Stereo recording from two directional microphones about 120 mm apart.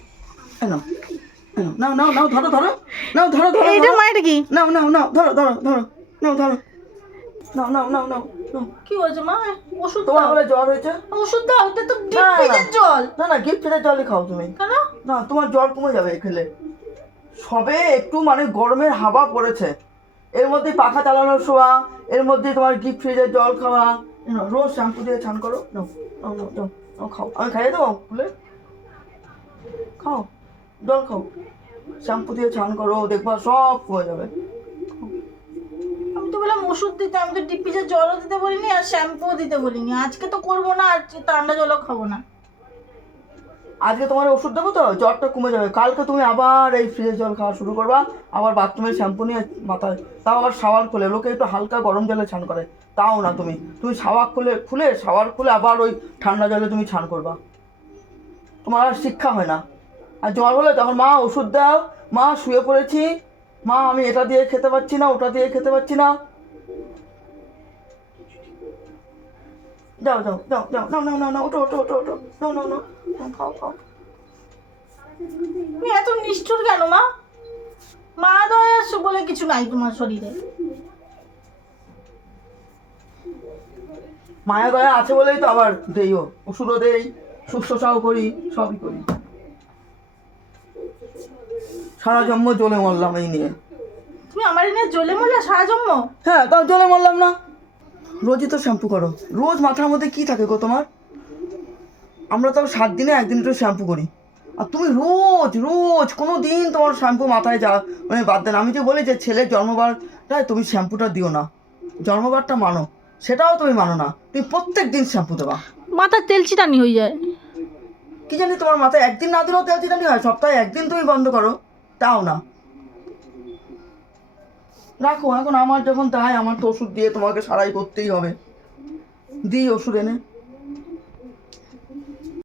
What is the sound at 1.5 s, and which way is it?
Music, 30° left (ahead or behind).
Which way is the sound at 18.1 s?
15° left (ahead or behind).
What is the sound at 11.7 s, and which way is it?
Speech, 10° left (ahead or behind).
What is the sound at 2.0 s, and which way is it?
Speech, 10° left (ahead or behind).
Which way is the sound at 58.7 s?
15° left (ahead or behind).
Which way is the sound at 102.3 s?
25° left (ahead or behind).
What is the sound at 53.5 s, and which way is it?
Speech, 15° left (ahead or behind).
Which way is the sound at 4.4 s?
25° left (ahead or behind).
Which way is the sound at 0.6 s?
40° left (ahead or behind).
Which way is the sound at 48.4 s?
15° left (ahead or behind).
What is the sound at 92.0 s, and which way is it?
A woman's voice, 15° left (ahead or behind).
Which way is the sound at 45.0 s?
10° left (ahead or behind).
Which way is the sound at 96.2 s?
25° left (ahead or behind).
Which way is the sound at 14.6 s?
10° left (ahead or behind).